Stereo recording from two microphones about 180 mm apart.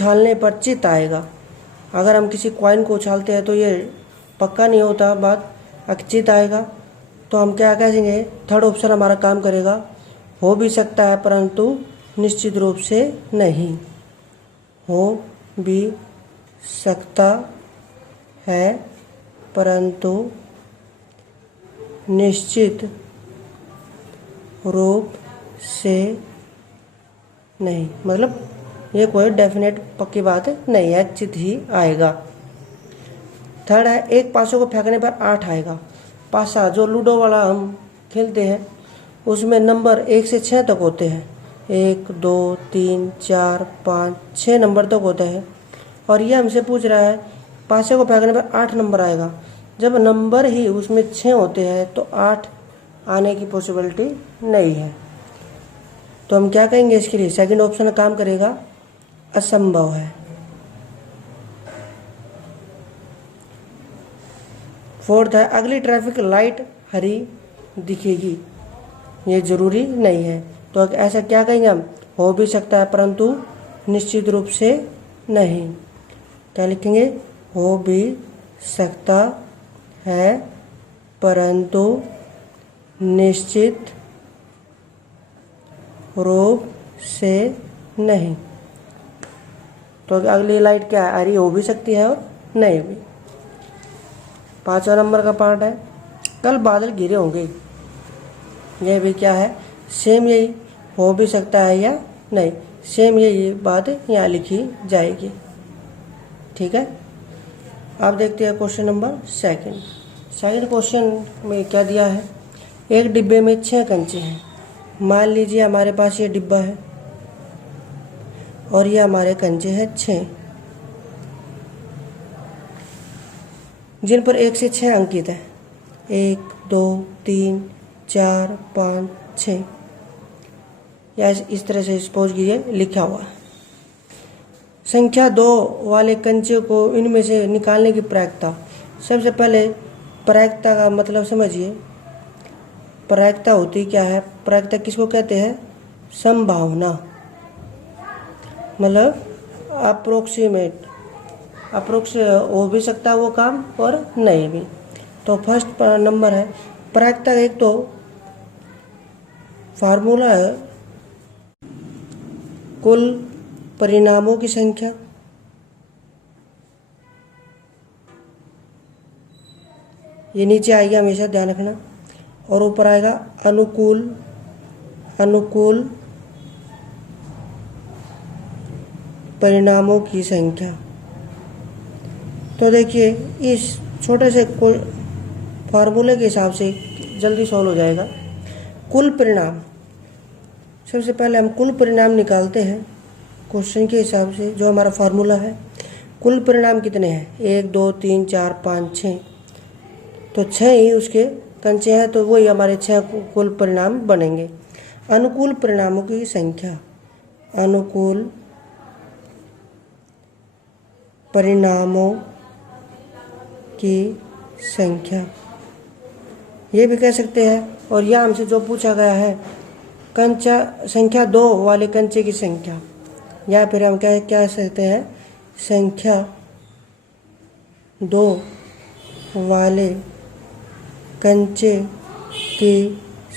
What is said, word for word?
उछालने पर चित आएगा। अगर हम किसी कॉइन को उछालते हैं तो ये पक्का नहीं होता बात, चित आएगा। तो हम क्या कहेंगे, थर्ड ऑप्शन हमारा काम करेगा, हो भी सकता है परंतु निश्चित रूप से नहीं। हो भी सकता है परंतु निश्चित रूप से नहीं, मतलब ये कोई डेफिनेट पक्की बात नहीं है, चित ही आएगा। थर्ड है, एक पासों को फेंकने पर आठ आएगा। पासा जो लूडो वाला हम खेलते हैं उसमें नंबर एक से छः तक होते हैं, एक दो तीन चार पाँच छः नंबर तक होते हैं। और ये हमसे पूछ रहा है पासे को फेंकने पर आठ नंबर आएगा। जब नंबर ही उसमें छः होते हैं तो आठ आने की पॉसिबिलिटी नहीं है। तो हम क्या कहेंगे इसके लिए, सेकंड ऑप्शन काम करेगा, असंभव है। फोर्थ है, अगली ट्रैफिक लाइट हरी दिखेगी, ये जरूरी नहीं है। तो ऐसा क्या कहेंगे हम, हो भी सकता है परंतु निश्चित रूप से नहीं। क्या लिखेंगे, हो भी सकता है परंतु निश्चित रूप से नहीं। तो अगली लाइट क्या है, हरी हो भी सकती है और नहीं भी। पांचवा नंबर का पार्ट है, कल बादल घिरे होंगे, यह भी क्या है, सेम यही, हो भी सकता है या नहीं, सेम यही बात यहाँ लिखी जाएगी। ठीक है, आप देखते हैं question number second. Second question में क्या दिया है, एक डिब्बे में छह कंचे हैं। मान लीजिए हमारे पास ये डिब्बा है और ये हमारे कंचे हैं छः, जिन पर एक से छः अंकित है, एक दो तीन चार पाँच छः, या इस तरह से सपोज कीजिए लिखा हुआ है। संख्या दो वाले कंचे को इनमें से निकालने की प्रायिकता, सबसे पहले प्रायिकता का मतलब समझिए। प्रायिकता होती क्या है, प्रायिकता किसको कहते हैं, संभावना, मतलब अप्रोक्सीमेट, अप्रोक्स हो भी सकता है वो काम और नहीं भी। तो फर्स्ट नंबर है प्रायिकता, एक तो फार्मूला है कुल परिणामों की संख्या, ये नीचे आएगी हमेशा ध्यान रखना, और ऊपर आएगा अनुकूल अनुकूल परिणामों की संख्या। तो देखिए इस छोटे से फार्मूले के हिसाब से जल्दी सॉल्व हो जाएगा। कुल परिणाम, सबसे पहले हम कुल परिणाम निकालते हैं क्वेश्चन के हिसाब से, जो हमारा फार्मूला है। कुल परिणाम कितने हैं, एक दो तीन चार पाँच छः, तो छः ही उसके कंचे हैं, तो वही हमारे छः कुल परिणाम बनेंगे। अनुकूल परिणामों की संख्या, अनुकूल परिणामों की संख्या, ये भी कह सकते हैं। और यह हमसे जो पूछा गया है कंचा संख्या दो वाले कंचे की संख्या, या फिर हम क्या क्या कहते हैं, संख्या दो वाले कंचे की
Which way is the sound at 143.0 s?
35° right (ahead or behind).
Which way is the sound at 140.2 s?
35° right (ahead or behind).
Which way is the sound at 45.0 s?
30° right (ahead or behind).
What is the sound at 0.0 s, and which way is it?
A woman's voice, 35° right (ahead or behind).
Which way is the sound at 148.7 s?
40° right (ahead or behind).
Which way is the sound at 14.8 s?
35° right (ahead or behind).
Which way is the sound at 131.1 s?
30° right (ahead or behind).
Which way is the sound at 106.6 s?
35° right (ahead or behind).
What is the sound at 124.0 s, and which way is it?
Speech, 40° right (ahead or behind).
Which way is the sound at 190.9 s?
45° right (ahead or behind).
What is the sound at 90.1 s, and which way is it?
A woman's voice, 30° right (ahead or behind).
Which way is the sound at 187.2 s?
30° right (ahead or behind).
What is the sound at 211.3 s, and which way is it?
Speech, 40° right (ahead or behind).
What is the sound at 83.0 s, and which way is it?
A woman's voice, 35° right (ahead or behind).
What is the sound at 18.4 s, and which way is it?
A woman's voice, 35° right (ahead or behind).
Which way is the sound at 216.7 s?
40° right (ahead or behind).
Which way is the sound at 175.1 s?
40° right (ahead or behind).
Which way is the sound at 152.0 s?
30° right (ahead or behind).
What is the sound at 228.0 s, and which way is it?
Speech, 45° right (ahead or behind).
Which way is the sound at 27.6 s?
35° right (ahead or behind).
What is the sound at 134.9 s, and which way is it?
Speech, 35° right (ahead or behind).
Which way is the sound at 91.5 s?
25° right (ahead or behind).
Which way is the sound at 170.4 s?
40° right (ahead or behind).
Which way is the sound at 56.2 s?
35° right (ahead or behind).